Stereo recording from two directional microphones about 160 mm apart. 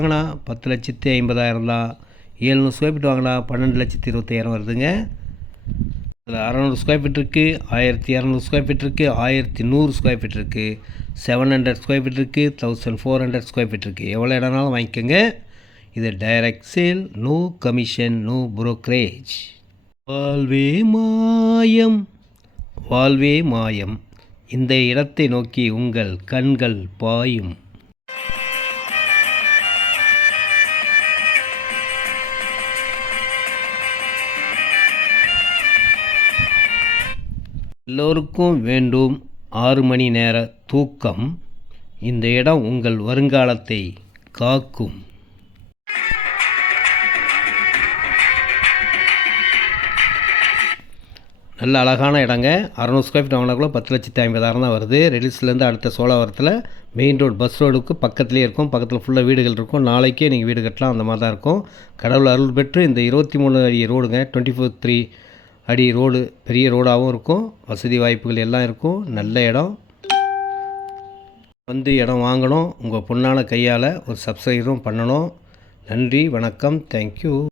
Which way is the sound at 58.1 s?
20° left (ahead or behind).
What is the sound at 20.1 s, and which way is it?
Speech, 5° left (ahead or behind).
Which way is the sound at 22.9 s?
Centre (ahead or behind).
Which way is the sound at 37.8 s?
10° left (ahead or behind).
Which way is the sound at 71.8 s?
20° left (ahead or behind).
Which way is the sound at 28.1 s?
45° left (ahead or behind).